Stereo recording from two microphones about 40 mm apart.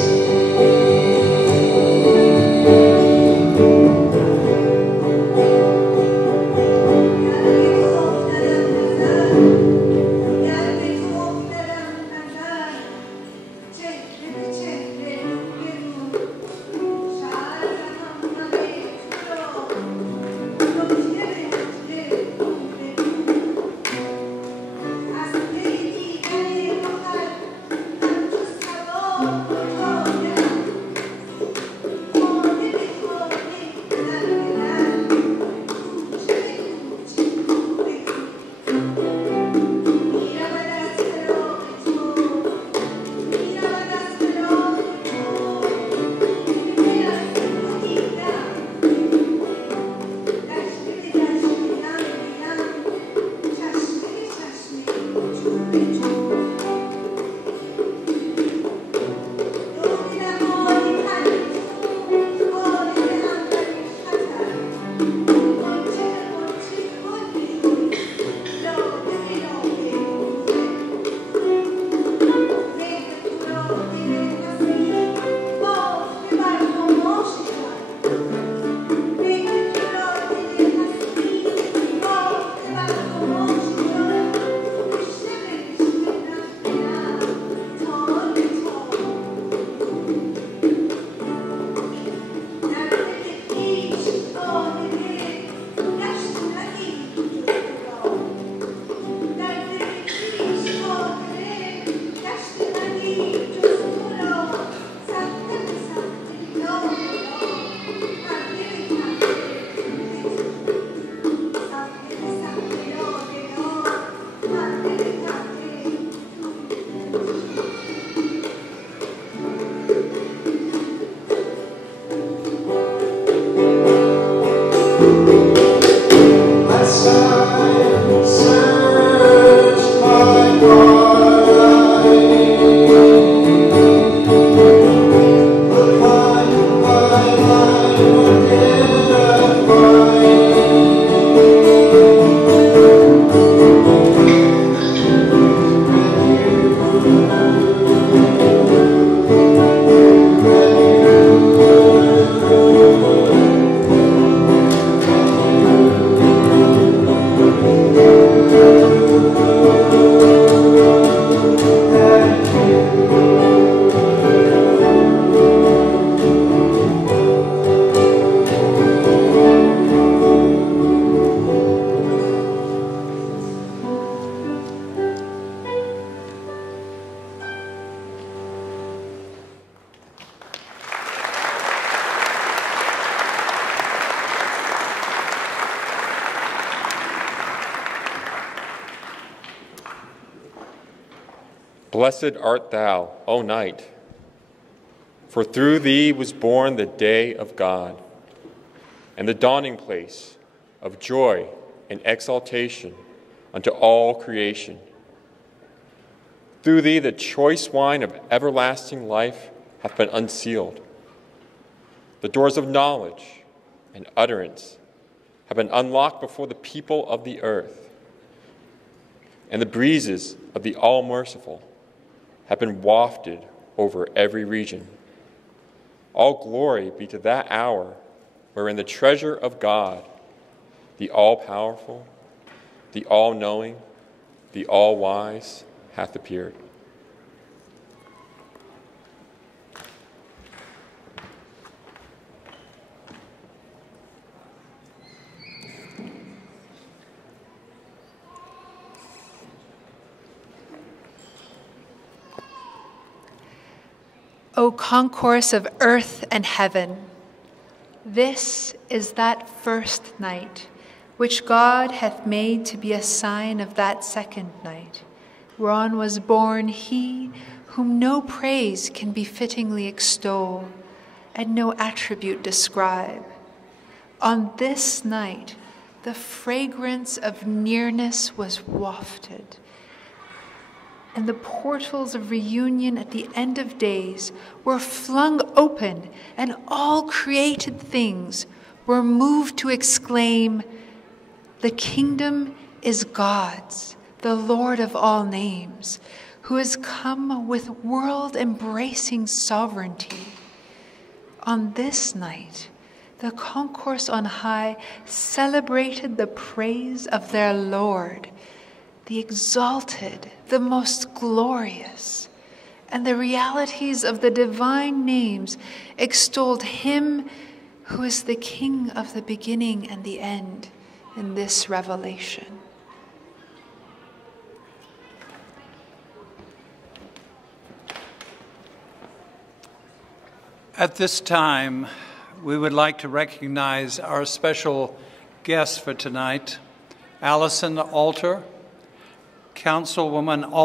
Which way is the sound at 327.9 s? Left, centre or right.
Right.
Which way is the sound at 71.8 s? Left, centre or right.
Left.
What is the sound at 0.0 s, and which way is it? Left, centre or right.
Music, left.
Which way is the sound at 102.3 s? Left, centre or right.
Left.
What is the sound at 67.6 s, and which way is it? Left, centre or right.
Music, left.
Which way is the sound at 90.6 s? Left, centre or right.
Left.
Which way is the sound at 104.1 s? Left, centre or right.
Left.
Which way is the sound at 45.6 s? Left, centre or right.
Left.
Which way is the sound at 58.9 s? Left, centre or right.
Left.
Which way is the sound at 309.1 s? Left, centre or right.
Centre.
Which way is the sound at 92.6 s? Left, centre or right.
Left.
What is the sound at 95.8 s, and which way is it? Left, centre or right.
Music, left.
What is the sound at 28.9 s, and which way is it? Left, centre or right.
Music, left.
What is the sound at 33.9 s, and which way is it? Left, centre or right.
Music, left.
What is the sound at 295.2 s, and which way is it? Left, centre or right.
A woman's voice, centre.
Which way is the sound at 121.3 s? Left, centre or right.
Left.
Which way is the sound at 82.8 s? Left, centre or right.
Left.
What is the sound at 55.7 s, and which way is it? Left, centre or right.
Music, left.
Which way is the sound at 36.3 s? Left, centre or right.
Left.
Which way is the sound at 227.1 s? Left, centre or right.
Centre.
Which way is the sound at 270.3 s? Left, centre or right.
Left.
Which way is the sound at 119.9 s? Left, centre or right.
Left.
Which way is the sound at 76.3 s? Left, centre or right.
Left.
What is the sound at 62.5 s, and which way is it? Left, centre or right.
Music, left.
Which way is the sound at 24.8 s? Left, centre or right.
Left.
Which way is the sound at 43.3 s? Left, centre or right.
Left.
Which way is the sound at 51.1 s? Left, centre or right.
Left.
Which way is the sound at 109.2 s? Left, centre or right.
Left.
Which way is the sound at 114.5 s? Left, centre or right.
Left.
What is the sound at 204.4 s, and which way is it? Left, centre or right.
A man's voice, centre.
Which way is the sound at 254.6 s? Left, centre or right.
Centre.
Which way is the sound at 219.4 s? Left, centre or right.
Centre.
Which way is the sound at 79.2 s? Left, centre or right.
Left.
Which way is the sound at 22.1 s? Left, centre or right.
Left.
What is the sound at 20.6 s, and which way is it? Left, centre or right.
Music, left.